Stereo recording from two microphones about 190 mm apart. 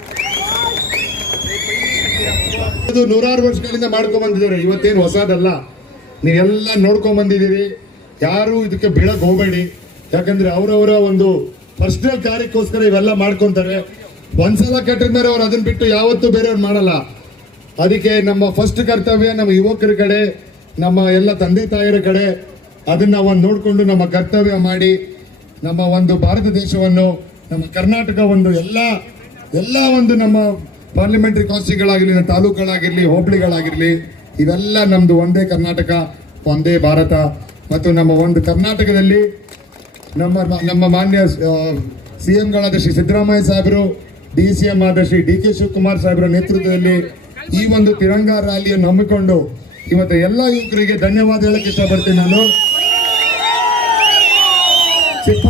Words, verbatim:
ಇದು ನೂರಾರು ವರ್ಷಗಳಿಂದ ಮಾಡ್ಕೊಂಡ್ ಬಂದಿದ್ದಾರೆ, ಇವತ್ತೇನು ಹೊಸದಲ್ಲ. ನೀವೆಲ್ಲ ನೋಡ್ಕೊಂಡ್ ಬಂದಿದ್ದೀರಿ. ಯಾರು ಇದಕ್ಕೆ ಬೀಳಕ್ ಹೋಗಬೇಡಿ, ಯಾಕಂದ್ರೆ ಅವರವರ ಒಂದು ಪರ್ಸನಲ್ ಕಾರ್ಯಕ್ಕೋಸ್ಕರ ಇವೆಲ್ಲ ಮಾಡ್ಕೊಂತಾರೆ. ಒಂದ್ಸಲ ಕಟ್ಟಿದ ಮೇಲೆ ಅವ್ರು ಅದನ್ನ ಬಿಟ್ಟು ಯಾವತ್ತೂ ಬೇರೆಯವ್ರು ಮಾಡಲ್ಲ. ಅದಕ್ಕೆ ನಮ್ಮ ಫಸ್ಟ್ ಕರ್ತವ್ಯ ನಮ್ಮ ಯುವಕರ ಕಡೆ, ನಮ್ಮ ಎಲ್ಲ ತಂದೆ ತಾಯಿಯರ ಕಡೆ ಅದನ್ನ ಒಂದು ನೋಡಿಕೊಂಡು ನಮ್ಮ ಕರ್ತವ್ಯ ಮಾಡಿ ನಮ್ಮ ಒಂದು ಭಾರತ ದೇಶವನ್ನು, ನಮ್ಮ ಕರ್ನಾಟಕ ಒಂದು ಎಲ್ಲ ಎಲ್ಲ ಒಂದು ನಮ್ಮ ಪಾರ್ಲಿಮೆಂಟರಿ ಕಾನ್ಸ್ಟಿಟ್ಯೂನ್ಸಿಗಳಾಗಿರಲಿ, ತಾಲೂಕುಗಳಾಗಿರಲಿ, ಹೋಬಳಿಗಳಾಗಿರಲಿ, ಇವೆಲ್ಲ ನಮ್ದು ಒಂದೇ ಕರ್ನಾಟಕ, ಒಂದೇ ಭಾರತ. ಮತ್ತು ನಮ್ಮ ಒಂದು ಕರ್ನಾಟಕದಲ್ಲಿ ನಮ್ಮ ನಮ್ಮ ಮಾನ್ಯ ಸಿ ಎಂಗಳಾದ ಶ್ರೀ ಸಿದ್ದರಾಮಯ್ಯ ಸಾಹೇಬರು, ಡಿ ಸಿ ಎಂ ಆದ ಶ್ರೀ ಡಿ ಕೆ ಶಿವಕುಮಾರ್ ಸಾಹೇಬರ ನೇತೃತ್ವದಲ್ಲಿ ಈ ಒಂದು ತಿರಂಗ ರ್ಯಾಲಿಯನ್ನು ಹಮ್ಮಿಕೊಂಡು ಇವತ್ತು ಎಲ್ಲ ಯುವಕರಿಗೆ ಧನ್ಯವಾದ ಹೇಳಕ್ಕೆ ಇಷ್ಟಪಡ್ತೀನಿ ನಾನು.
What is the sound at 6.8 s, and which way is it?
A man's voice, 50° left (ahead or behind).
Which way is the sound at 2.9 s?
55° left (ahead or behind).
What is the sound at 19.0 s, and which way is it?
A man's voice, 55° left (ahead or behind).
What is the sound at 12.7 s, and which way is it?
A man's voice, 55° left (ahead or behind).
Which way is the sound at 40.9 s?
55° left (ahead or behind).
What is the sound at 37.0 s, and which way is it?
A man's voice, 55° left (ahead or behind).